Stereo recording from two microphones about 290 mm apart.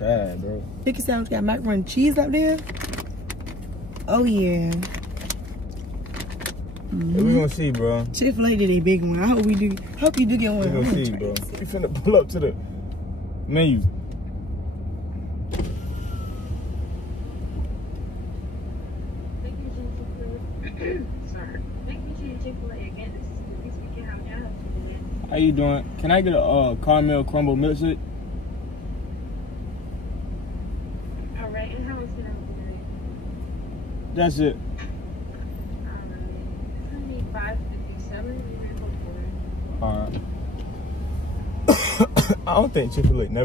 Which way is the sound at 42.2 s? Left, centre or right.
Centre.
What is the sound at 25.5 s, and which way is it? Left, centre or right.
Speech, left.